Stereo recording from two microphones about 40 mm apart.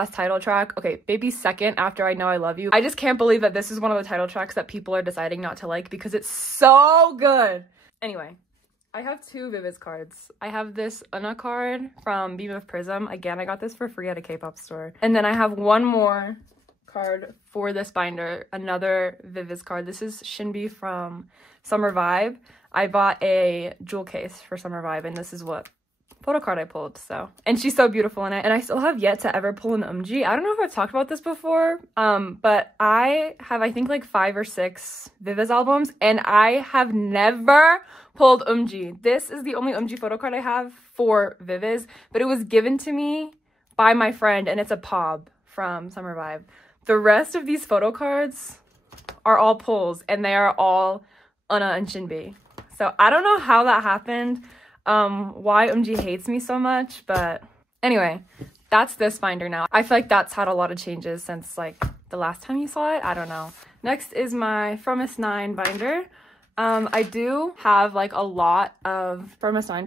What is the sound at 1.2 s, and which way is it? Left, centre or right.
Speech, right.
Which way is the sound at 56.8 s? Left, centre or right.
Centre.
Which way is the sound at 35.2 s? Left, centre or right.
Centre.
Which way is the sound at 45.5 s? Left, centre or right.
Centre.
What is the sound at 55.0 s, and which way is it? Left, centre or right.
Speech, right.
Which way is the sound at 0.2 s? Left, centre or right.
Right.